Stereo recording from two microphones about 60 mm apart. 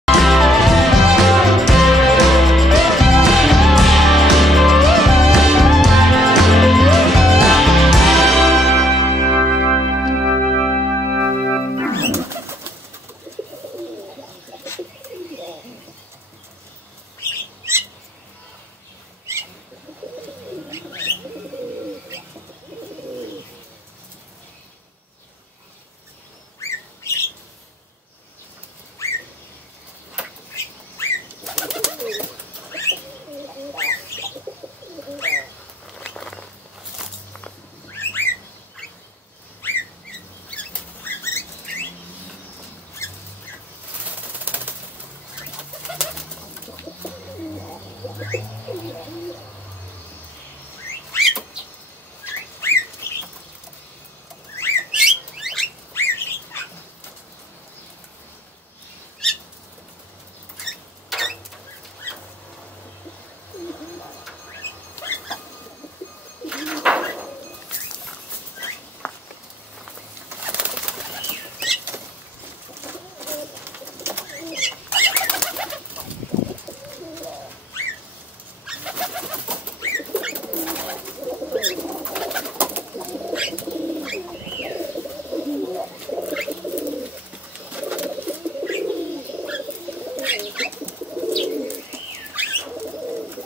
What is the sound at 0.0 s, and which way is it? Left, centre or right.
Music, centre.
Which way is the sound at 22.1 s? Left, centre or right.
Right.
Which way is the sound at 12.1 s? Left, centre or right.
Right.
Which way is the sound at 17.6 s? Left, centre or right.
Right.